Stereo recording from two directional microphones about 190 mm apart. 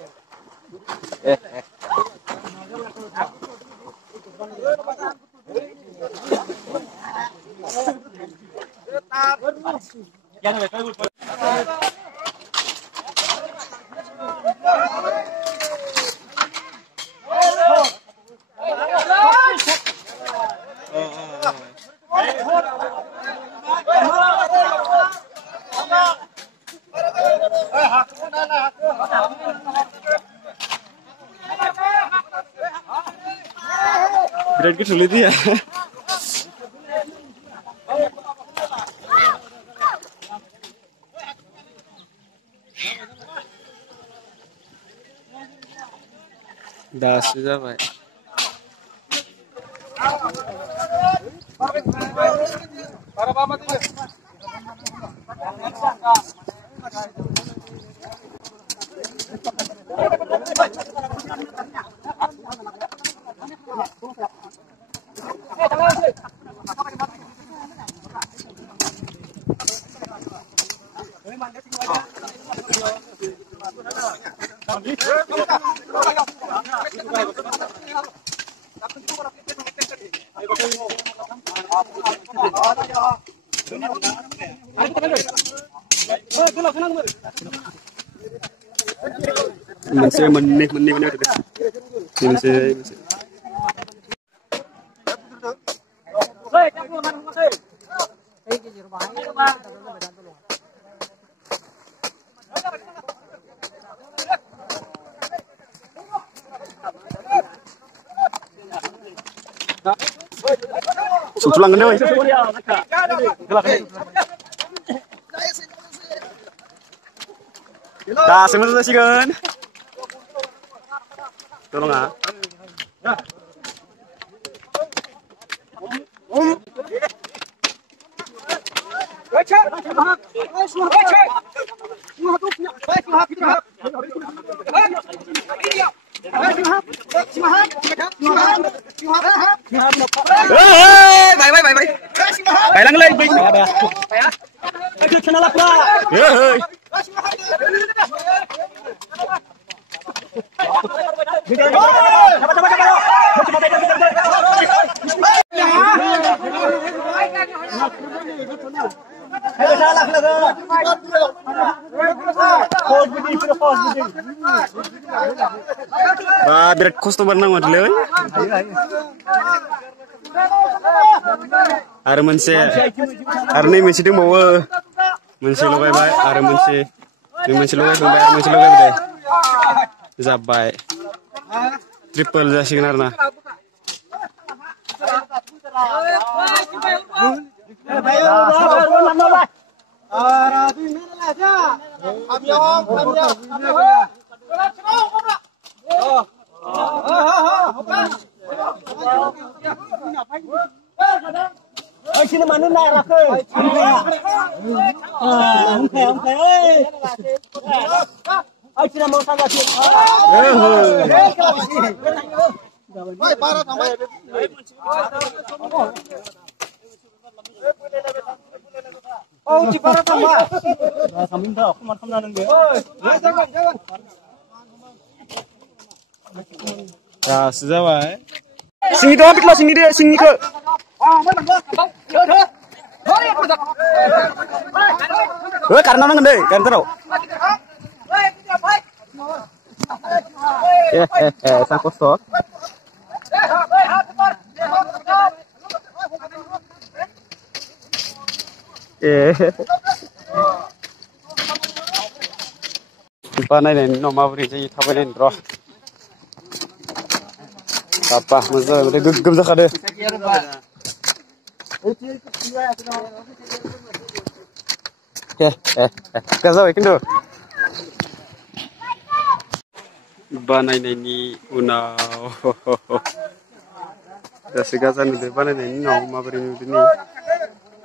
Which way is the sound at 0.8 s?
15° right (ahead or behind).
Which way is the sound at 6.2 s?
20° right (ahead or behind).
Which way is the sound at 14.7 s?
15° right (ahead or behind).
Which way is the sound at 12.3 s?
20° right (ahead or behind).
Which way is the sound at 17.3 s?
25° right (ahead or behind).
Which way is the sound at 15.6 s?
15° right (ahead or behind).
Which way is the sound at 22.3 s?
30° right (ahead or behind).